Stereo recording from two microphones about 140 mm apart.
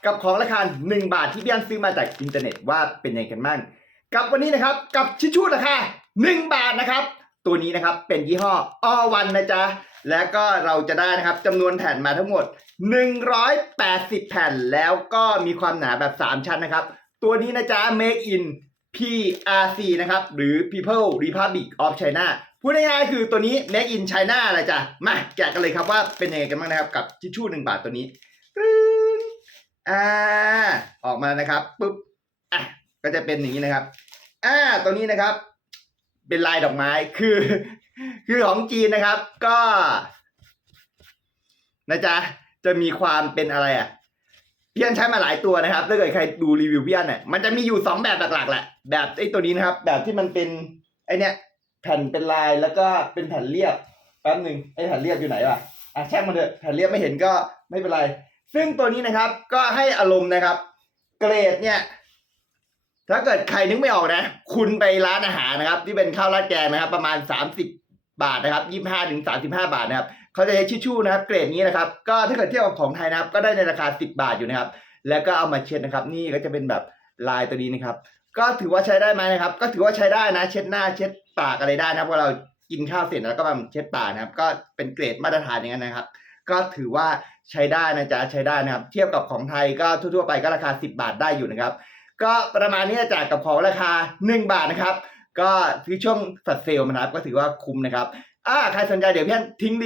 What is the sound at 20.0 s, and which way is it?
Speech, 5° left (ahead or behind).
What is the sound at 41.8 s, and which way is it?
Speech, 5° left (ahead or behind).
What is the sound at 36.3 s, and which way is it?
Speech, centre (ahead or behind).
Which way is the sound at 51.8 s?
15° left (ahead or behind).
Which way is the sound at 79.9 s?
5° left (ahead or behind).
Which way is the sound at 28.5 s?
5° right (ahead or behind).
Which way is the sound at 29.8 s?
Centre (ahead or behind).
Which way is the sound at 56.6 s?
10° left (ahead or behind).